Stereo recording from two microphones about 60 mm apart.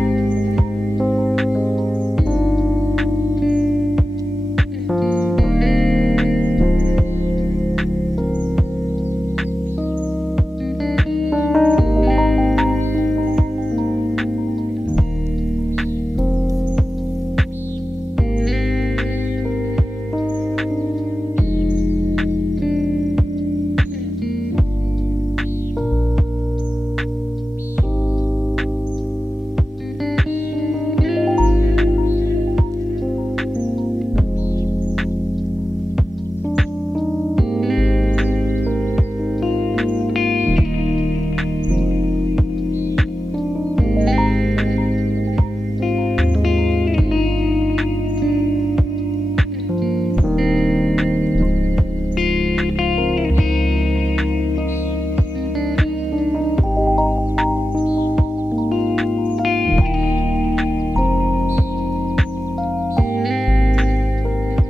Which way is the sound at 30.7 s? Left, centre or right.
Centre.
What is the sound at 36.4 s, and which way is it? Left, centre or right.
Music, centre.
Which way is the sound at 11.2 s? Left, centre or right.
Centre.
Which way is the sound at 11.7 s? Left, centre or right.
Centre.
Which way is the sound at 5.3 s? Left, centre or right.
Centre.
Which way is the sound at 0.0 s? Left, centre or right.
Centre.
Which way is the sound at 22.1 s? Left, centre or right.
Centre.